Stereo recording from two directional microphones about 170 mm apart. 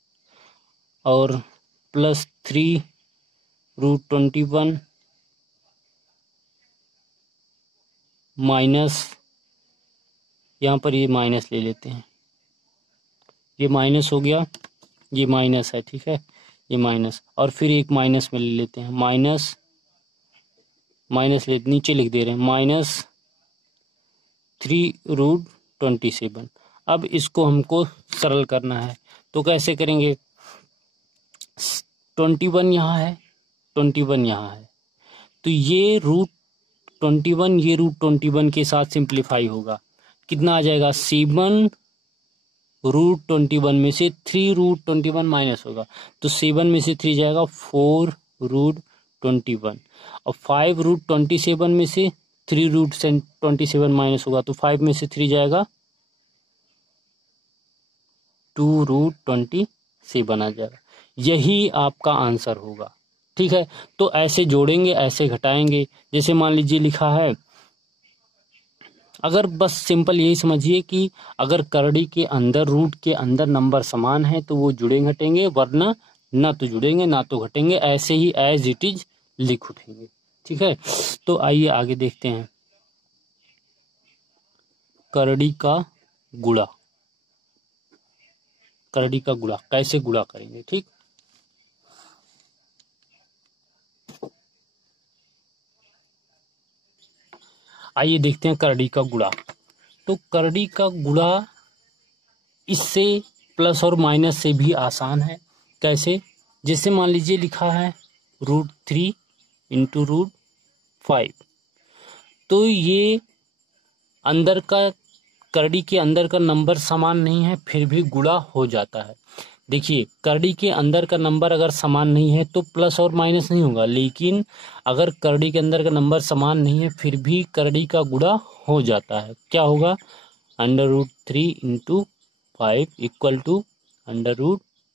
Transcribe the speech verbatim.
और plus three root twenty one minus, यहाँ पर ये माइनस ले लेते हैं, ये माइनस हो गया, ये माइनस है, ठीक है, ये माइनस, और फिर एक माइनस में ले लेते हैं, माइनस माइनस ले नीचे लिख दे रहे हैं, minus three root twenty seven. अब इसको हमको सरल करना है, तो कैसे करेंगे, ट्वेंटी वन यहाँ है, ट्वेंटी वन यहाँ है, तो ये रूट ट्वेंटी वन ये रूट ट्वेंटी वन के साथ सिंप्लीफाई होगा, कितना आ जाएगा, सेवन रूट ट्वेंटी वन में से three root twenty one minus होगा, तो सेवन में से थ्री जाएगा, फोर रूट ट्वेंटी वन, और फाइव रूट ट्वेंटी सेवन में से three root twenty seven minus होगा, तो फाइव में से थ्री जाएगा, टू रूट ट्वेंटी सेवन आ जाएगा। यही आपका आंसर होगा, ठीक है। तो ऐसे जोड़ेंगे, ऐसे घटाएंगे, जैसे मान लीजिए लिखा है, अगर बस सिंपल यही समझिए कि अगर करड़ी के अंदर रूट के अंदर नंबर समान है तो वो जुड़े घटेंगे, वरना ना तो जुड़ेंगे ना तो घटेंगे, ऐसे ही एज इट इज लिख उठेंगे, ठीक है। तो आइए आगे देखते हैं, करड़ी का गुणा, करड़ी का गुणा कैसे गुणा करेंगे, ठीक। आइए देखते हैं करड़ी का गुणा। तो करड़ी का गुणा इससे प्लस और माइनस से भी आसान है, कैसे, जैसे मान लीजिए लिखा है root three into root five, तो ये अंदर का करड़ी के अंदर का नंबर समान नहीं है, फिर भी गुणा हो जाता है। देखिए करड़ी के अंदर का नंबर अगर समान नहीं है तो प्लस और माइनस नहीं होगा, लेकिन अगर करड़ी के अंदर का नंबर समान नहीं है फिर भी करड़ी का गुणा हो जाता है। क्या होगा, under root three into five equal to under root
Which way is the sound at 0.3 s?
35° right (ahead or behind).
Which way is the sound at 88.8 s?
35° right (ahead or behind).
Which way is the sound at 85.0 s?
35° right (ahead or behind).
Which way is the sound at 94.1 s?
30° right (ahead or behind).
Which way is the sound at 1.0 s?
35° right (ahead or behind).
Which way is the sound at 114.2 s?
35° right (ahead or behind).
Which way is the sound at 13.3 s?
30° right (ahead or behind).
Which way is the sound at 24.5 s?
35° right (ahead or behind).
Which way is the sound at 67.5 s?
35° right (ahead or behind).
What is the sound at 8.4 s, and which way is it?
Speech, 35° right (ahead or behind).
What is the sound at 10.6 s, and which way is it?
Speech, 35° right (ahead or behind).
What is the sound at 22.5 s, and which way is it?
Speech, 35° right (ahead or behind).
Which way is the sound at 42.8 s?
35° right (ahead or behind).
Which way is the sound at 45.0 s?
25° right (ahead or behind).